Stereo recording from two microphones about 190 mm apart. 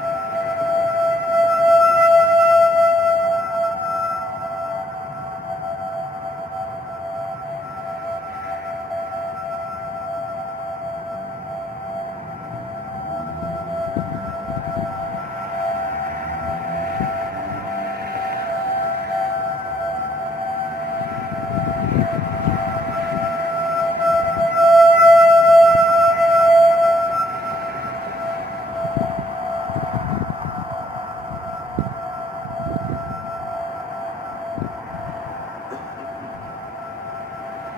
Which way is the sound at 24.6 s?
Centre (ahead or behind).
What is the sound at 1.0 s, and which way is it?
Music, centre (ahead or behind).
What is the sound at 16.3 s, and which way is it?
Music, 50° right (ahead or behind).